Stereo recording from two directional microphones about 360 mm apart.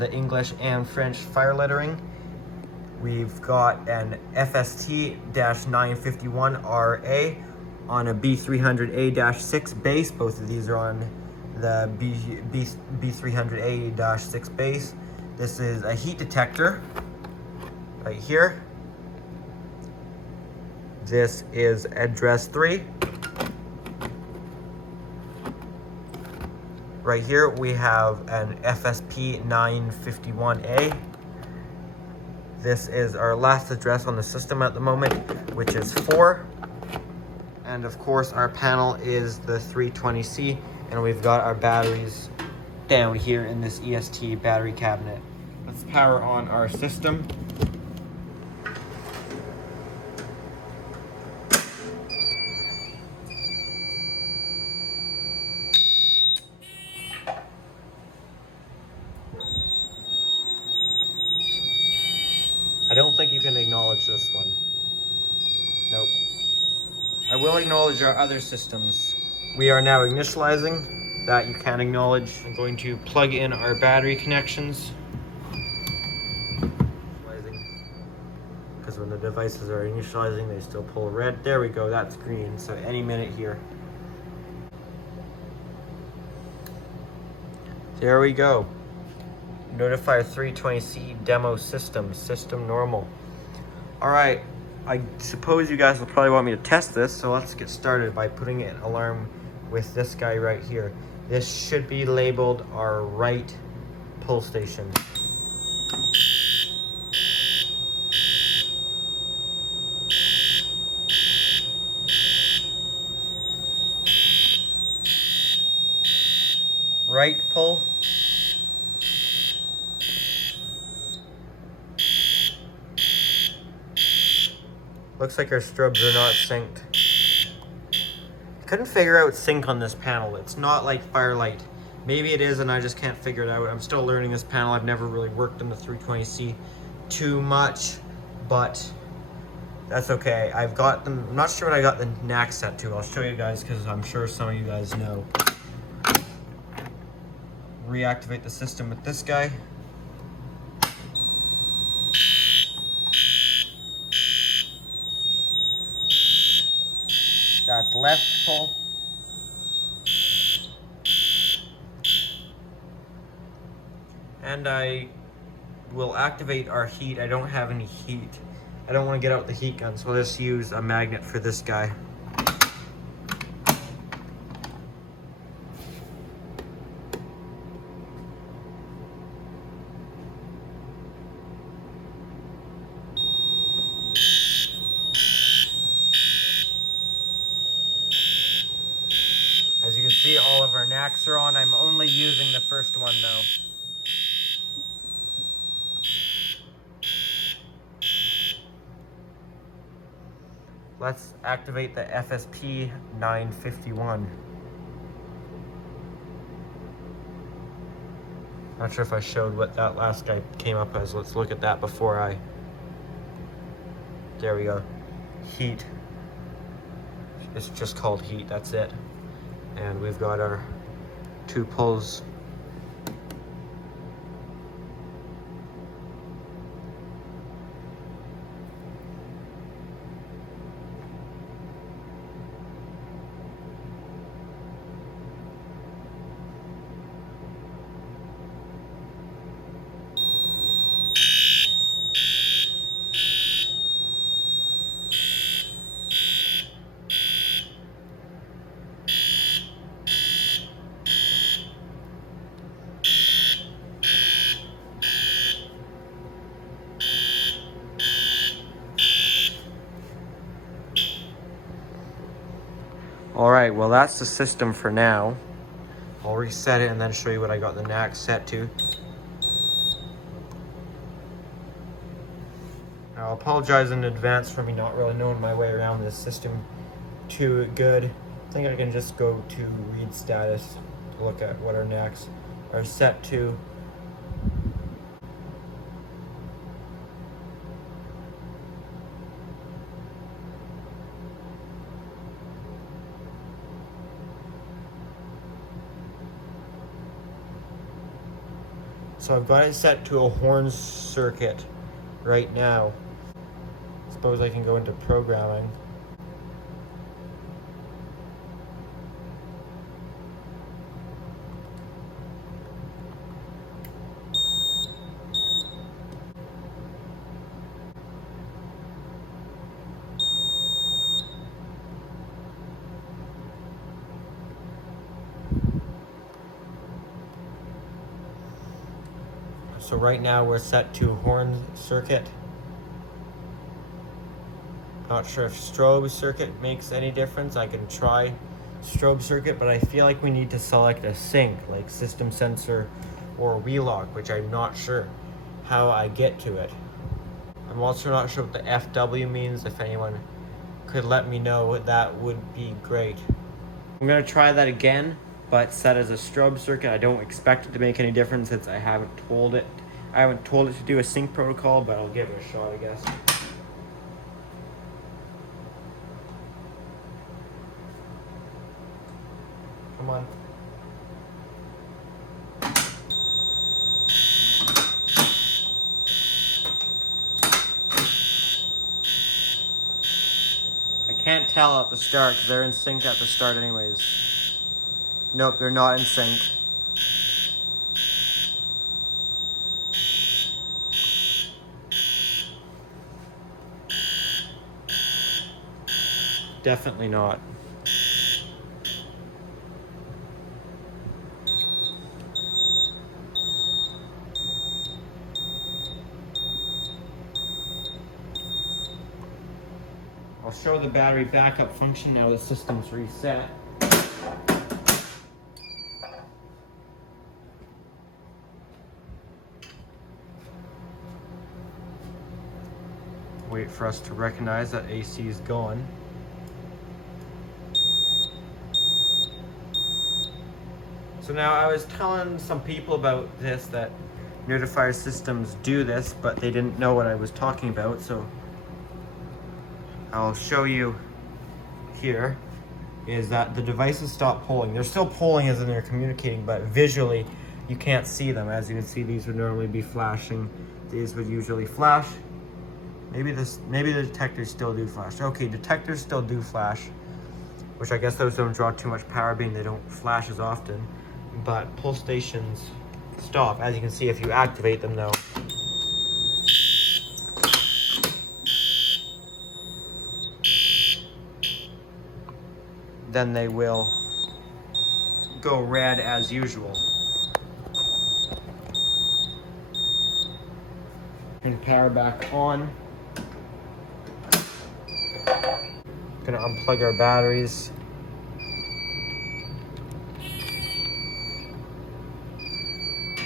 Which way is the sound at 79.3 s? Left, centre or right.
Centre.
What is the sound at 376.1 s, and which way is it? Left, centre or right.
Fire alarm, centre.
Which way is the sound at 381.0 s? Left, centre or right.
Right.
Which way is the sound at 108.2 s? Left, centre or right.
Centre.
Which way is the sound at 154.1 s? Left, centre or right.
Centre.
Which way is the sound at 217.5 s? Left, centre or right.
Centre.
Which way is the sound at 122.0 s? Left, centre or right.
Right.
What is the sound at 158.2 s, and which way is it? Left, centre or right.
Fire alarm, right.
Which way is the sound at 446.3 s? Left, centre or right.
Centre.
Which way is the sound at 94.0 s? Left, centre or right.
Centre.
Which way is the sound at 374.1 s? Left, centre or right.
Centre.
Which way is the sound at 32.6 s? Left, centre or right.
Centre.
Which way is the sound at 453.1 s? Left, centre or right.
Centre.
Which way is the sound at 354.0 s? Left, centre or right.
Right.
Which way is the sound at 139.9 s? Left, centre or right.
Centre.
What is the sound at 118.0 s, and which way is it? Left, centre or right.
Fire alarm, right.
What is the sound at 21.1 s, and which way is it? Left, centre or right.
Speech, centre.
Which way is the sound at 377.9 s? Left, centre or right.
Centre.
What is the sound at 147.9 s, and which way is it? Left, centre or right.
Speech, centre.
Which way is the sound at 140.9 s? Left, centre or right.
Centre.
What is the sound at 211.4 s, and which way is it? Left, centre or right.
Speech, centre.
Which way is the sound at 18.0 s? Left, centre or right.
Centre.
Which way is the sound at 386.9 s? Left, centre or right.
Centre.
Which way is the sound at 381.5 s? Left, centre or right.
Centre.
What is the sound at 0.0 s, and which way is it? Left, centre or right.
Speech, centre.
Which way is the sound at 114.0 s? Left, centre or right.
Right.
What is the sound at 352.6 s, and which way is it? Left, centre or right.
Music, centre.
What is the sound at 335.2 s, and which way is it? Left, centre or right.
Speech, centre.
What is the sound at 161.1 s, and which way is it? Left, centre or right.
Fire alarm, centre.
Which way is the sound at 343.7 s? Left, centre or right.
Centre.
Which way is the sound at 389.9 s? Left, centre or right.
Centre.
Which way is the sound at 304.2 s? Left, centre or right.
Right.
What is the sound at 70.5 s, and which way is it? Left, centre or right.
Speech, centre.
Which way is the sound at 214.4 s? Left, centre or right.
Centre.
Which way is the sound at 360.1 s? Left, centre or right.
Right.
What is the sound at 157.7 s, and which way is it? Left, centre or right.
Fire alarm, centre.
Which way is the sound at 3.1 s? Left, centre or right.
Centre.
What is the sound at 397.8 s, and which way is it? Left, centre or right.
Fire alarm, centre.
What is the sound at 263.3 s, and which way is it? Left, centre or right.
Speech, centre.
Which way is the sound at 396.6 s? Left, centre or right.
Right.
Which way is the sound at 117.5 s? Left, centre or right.
Centre.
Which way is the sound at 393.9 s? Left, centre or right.
Centre.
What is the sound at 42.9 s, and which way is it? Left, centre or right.
A man's voice, centre.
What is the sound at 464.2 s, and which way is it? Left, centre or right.
A man's voice, centre.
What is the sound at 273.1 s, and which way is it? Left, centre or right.
Speech, centre.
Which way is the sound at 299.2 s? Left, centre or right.
Right.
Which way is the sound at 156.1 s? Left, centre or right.
Centre.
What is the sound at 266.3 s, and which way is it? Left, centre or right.
Speech, centre.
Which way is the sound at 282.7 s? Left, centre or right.
Right.